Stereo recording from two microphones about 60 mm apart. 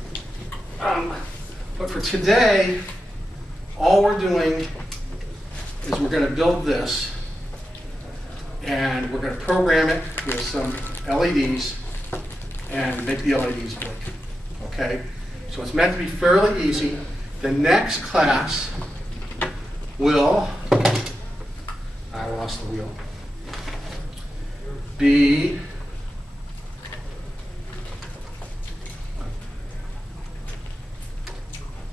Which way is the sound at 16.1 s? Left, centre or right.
Centre.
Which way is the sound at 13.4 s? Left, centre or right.
Left.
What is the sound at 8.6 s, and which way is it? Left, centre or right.
Speech, centre.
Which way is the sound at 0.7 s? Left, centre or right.
Centre.